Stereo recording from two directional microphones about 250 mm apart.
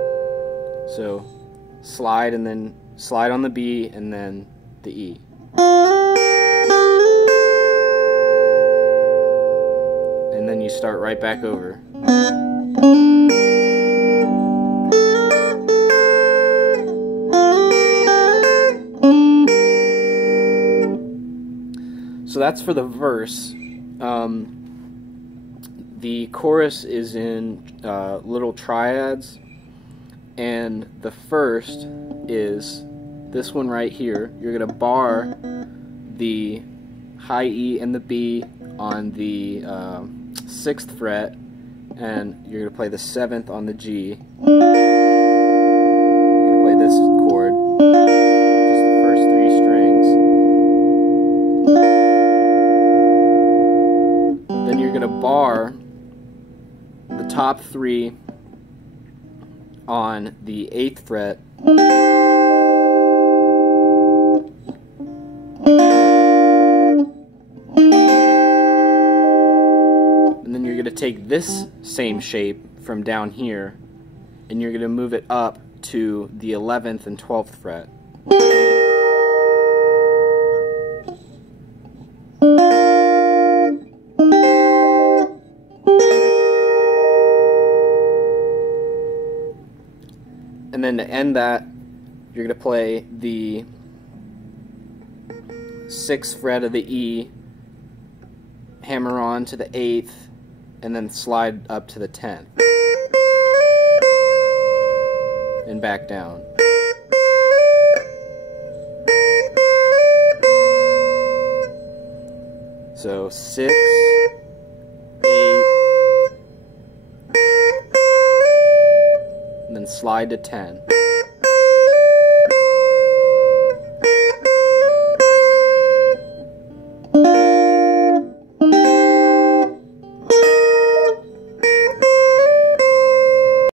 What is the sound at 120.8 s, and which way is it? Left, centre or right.
Music, right.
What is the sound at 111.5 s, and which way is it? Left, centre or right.
Guitar, right.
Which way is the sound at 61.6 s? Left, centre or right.
Right.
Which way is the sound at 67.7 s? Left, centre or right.
Right.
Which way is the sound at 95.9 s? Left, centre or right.
Centre.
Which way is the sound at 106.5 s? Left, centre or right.
Right.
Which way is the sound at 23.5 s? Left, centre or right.
Right.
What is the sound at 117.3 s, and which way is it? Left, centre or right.
Music, right.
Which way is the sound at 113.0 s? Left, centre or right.
Centre.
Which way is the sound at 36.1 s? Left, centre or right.
Centre.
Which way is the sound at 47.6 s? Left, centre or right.
Right.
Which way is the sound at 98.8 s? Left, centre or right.
Centre.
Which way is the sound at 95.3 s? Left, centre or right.
Right.